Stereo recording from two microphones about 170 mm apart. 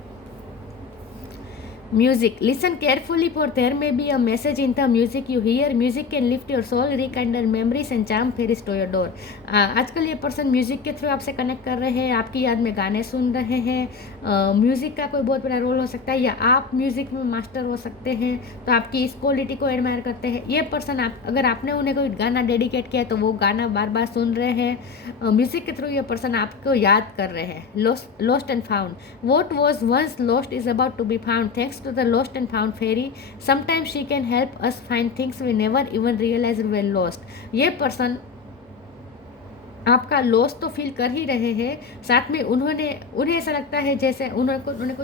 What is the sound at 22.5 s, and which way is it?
A woman's voice, 80° left.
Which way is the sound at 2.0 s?
70° left (ahead or behind).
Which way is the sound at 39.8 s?
75° left (ahead or behind).